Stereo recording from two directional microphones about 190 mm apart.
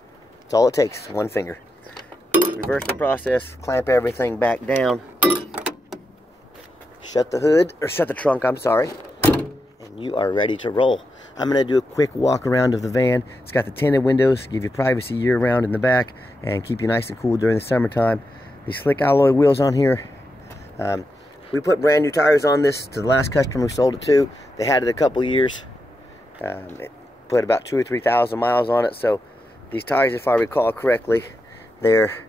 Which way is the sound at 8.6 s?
15° left (ahead or behind).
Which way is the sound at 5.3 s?
5° right (ahead or behind).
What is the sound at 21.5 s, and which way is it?
Speech, 15° left (ahead or behind).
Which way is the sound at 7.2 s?
15° left (ahead or behind).